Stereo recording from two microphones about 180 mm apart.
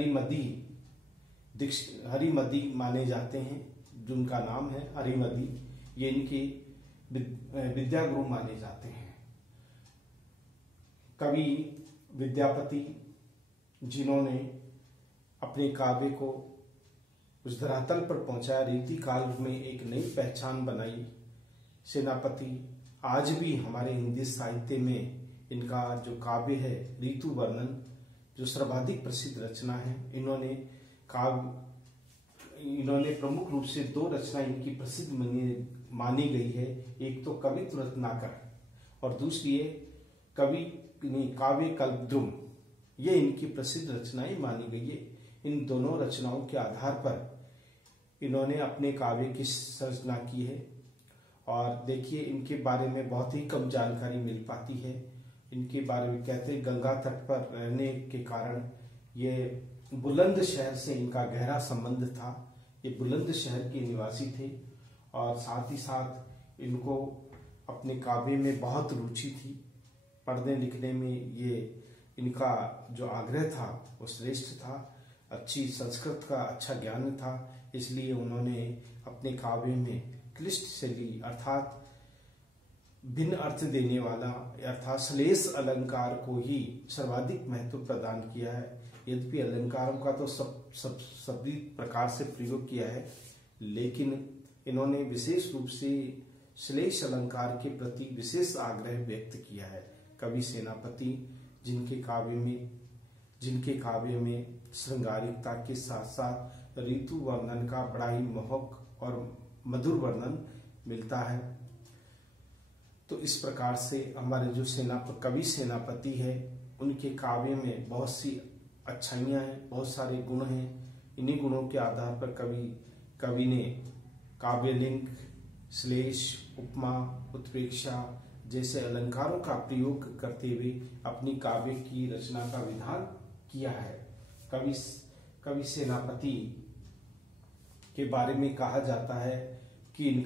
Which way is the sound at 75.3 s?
20° left (ahead or behind).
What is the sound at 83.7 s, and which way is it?
A man's voice, 15° left (ahead or behind).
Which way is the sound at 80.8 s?
20° left (ahead or behind).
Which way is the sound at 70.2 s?
15° left (ahead or behind).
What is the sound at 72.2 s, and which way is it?
A man's voice, 15° left (ahead or behind).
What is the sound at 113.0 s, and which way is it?
Speech, 20° left (ahead or behind).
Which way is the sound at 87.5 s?
15° left (ahead or behind).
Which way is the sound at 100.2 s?
15° left (ahead or behind).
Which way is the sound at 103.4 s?
15° left (ahead or behind).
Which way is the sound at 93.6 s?
20° left (ahead or behind).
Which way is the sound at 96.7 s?
20° left (ahead or behind).